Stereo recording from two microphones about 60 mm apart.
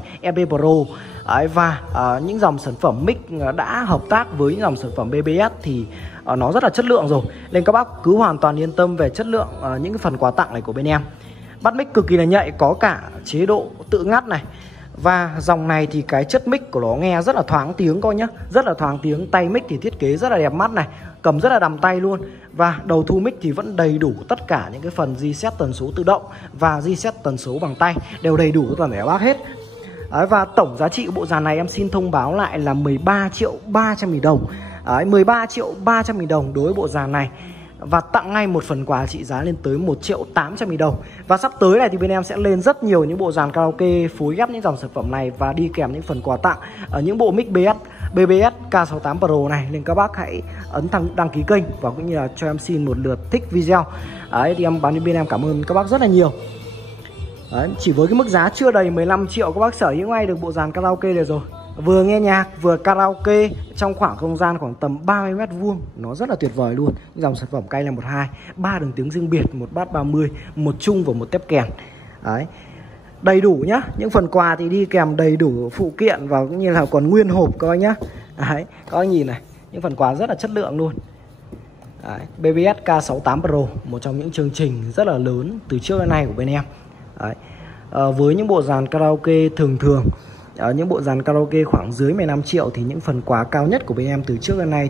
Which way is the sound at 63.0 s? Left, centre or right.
Centre.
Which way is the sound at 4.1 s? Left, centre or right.
Right.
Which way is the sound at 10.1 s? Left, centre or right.
Centre.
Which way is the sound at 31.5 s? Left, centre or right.
Right.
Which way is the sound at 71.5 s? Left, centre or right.
Right.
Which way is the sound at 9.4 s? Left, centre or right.
Right.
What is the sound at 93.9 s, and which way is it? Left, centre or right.
Speech, right.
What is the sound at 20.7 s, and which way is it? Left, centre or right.
A man's voice, right.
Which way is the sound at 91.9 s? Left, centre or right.
Right.